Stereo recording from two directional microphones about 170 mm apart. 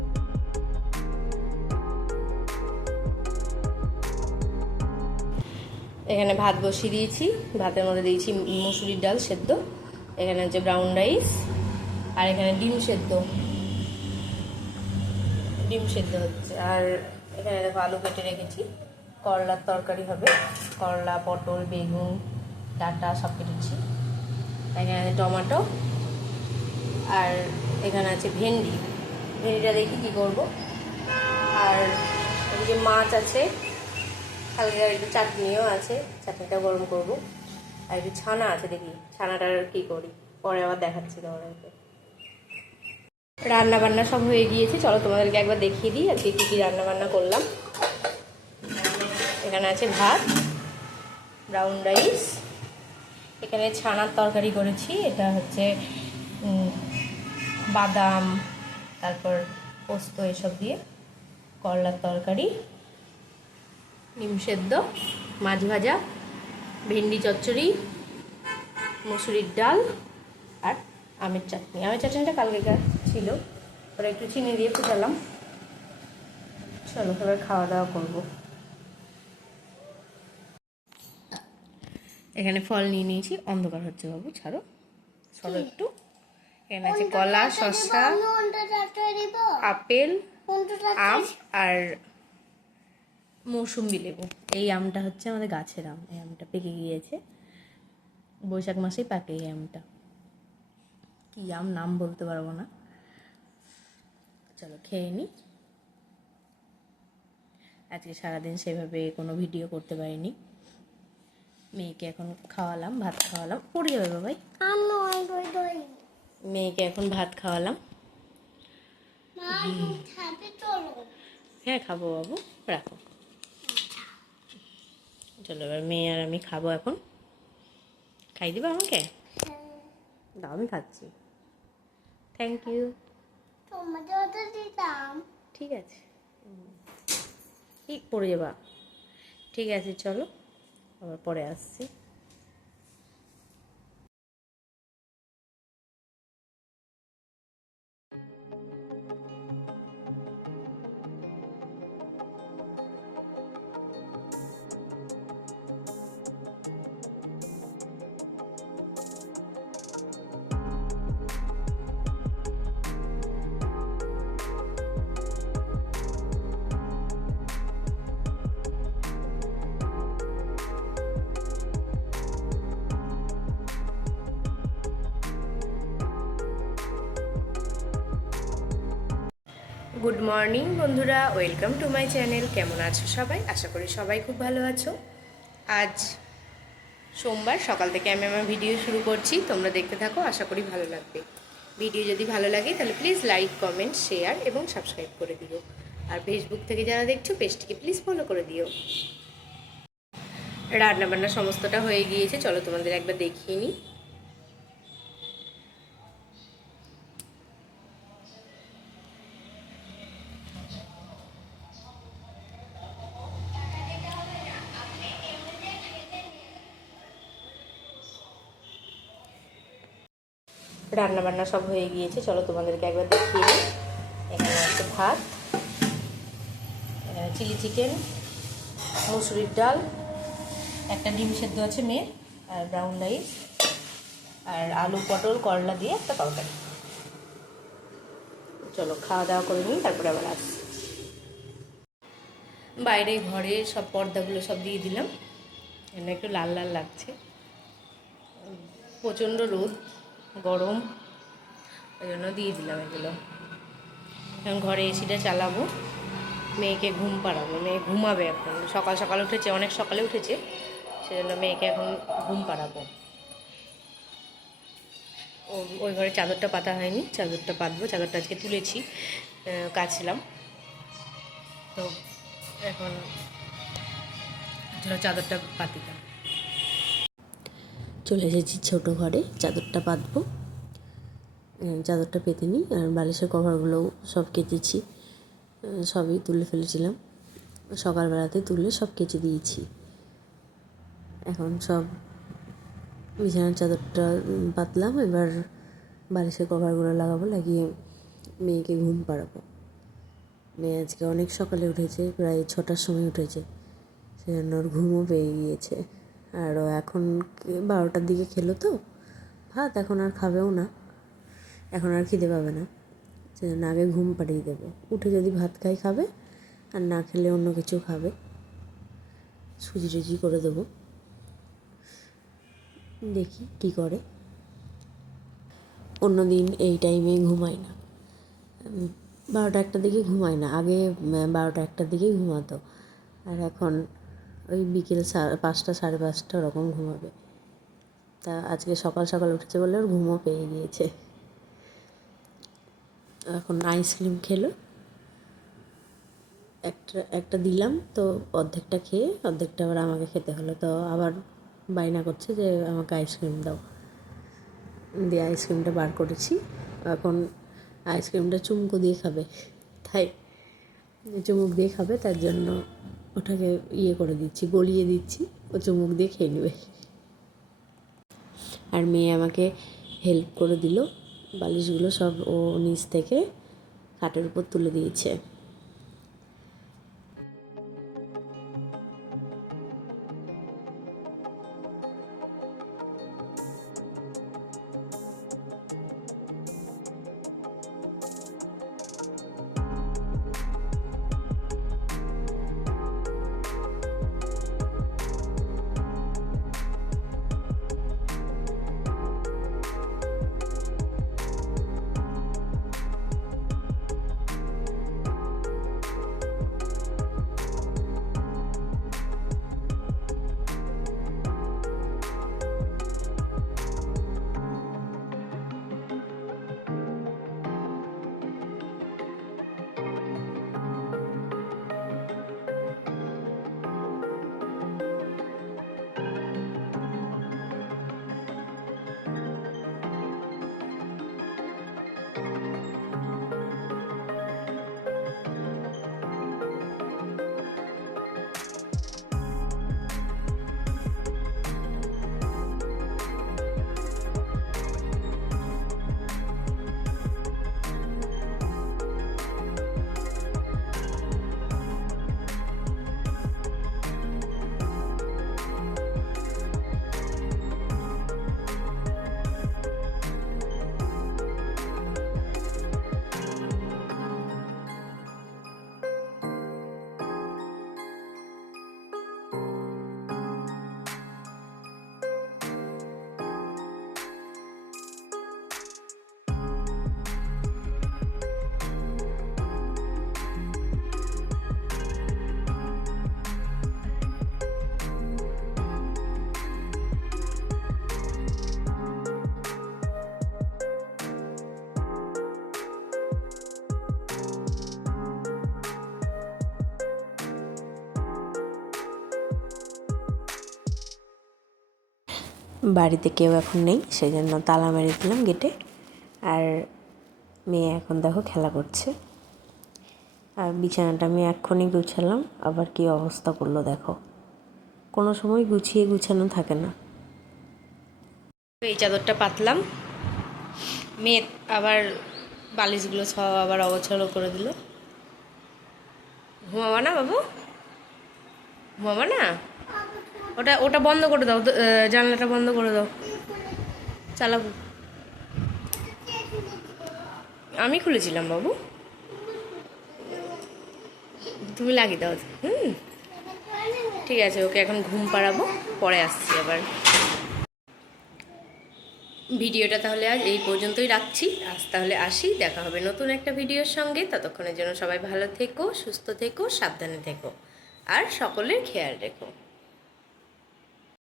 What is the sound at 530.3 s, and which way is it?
Speech, 10° right (ahead or behind).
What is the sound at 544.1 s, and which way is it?
A woman's voice, centre (ahead or behind).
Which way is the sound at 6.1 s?
Centre (ahead or behind).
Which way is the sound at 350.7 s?
25° right (ahead or behind).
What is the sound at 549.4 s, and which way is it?
A woman's voice, centre (ahead or behind).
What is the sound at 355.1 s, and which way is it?
A woman's voice, 20° right (ahead or behind).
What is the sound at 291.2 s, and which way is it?
A woman's voice, 20° right (ahead or behind).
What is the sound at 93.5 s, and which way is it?
A woman's voice, 5° right (ahead or behind).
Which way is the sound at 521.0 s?
Centre (ahead or behind).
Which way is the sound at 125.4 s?
5° right (ahead or behind).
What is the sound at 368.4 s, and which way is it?
A woman's voice, 30° right (ahead or behind).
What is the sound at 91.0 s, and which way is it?
A woman's voice, 5° right (ahead or behind).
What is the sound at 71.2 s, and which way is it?
A woman's voice, centre (ahead or behind).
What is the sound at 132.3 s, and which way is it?
Child singing, 5° left (ahead or behind).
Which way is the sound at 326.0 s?
25° right (ahead or behind).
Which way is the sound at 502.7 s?
25° right (ahead or behind).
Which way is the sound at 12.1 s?
5° right (ahead or behind).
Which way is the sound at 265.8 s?
5° right (ahead or behind).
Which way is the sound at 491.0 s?
Centre (ahead or behind).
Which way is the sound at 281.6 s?
20° right (ahead or behind).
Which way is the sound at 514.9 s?
15° right (ahead or behind).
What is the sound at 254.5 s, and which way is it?
A woman's voice, centre (ahead or behind).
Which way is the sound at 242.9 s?
Centre (ahead or behind).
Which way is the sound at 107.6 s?
10° right (ahead or behind).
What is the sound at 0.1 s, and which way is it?
Music, centre (ahead or behind).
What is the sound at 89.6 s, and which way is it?
A woman's voice, 5° right (ahead or behind).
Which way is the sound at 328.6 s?
25° right (ahead or behind).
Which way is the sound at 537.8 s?
5° right (ahead or behind).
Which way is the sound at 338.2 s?
25° right (ahead or behind).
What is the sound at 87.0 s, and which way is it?
A woman's voice, 10° right (ahead or behind).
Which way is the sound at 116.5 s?
10° left (ahead or behind).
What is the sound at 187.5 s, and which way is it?
Speech, centre (ahead or behind).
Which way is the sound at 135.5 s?
5° left (ahead or behind).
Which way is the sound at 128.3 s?
15° right (ahead or behind).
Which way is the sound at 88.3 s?
55° left (ahead or behind).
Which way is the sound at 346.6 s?
25° right (ahead or behind).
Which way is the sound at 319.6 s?
20° right (ahead or behind).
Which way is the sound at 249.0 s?
5° right (ahead or behind).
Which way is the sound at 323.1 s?
20° right (ahead or behind).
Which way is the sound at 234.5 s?
Centre (ahead or behind).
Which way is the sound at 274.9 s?
5° right (ahead or behind).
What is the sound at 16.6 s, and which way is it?
A woman's voice, 15° left (ahead or behind).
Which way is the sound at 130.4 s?
15° left (ahead or behind).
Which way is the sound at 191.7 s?
10° right (ahead or behind).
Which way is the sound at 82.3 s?
15° right (ahead or behind).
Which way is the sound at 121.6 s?
20° right (ahead or behind).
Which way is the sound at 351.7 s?
25° right (ahead or behind).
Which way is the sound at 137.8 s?
5° left (ahead or behind).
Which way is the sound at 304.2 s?
15° right (ahead or behind).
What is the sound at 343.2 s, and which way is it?
Speech, 25° right (ahead or behind).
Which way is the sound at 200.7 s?
5° right (ahead or behind).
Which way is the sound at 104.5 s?
10° right (ahead or behind).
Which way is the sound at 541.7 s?
Centre (ahead or behind).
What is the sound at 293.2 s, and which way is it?
A woman's voice, 25° right (ahead or behind).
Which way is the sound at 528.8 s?
Centre (ahead or behind).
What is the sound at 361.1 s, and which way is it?
A woman's voice, 20° right (ahead or behind).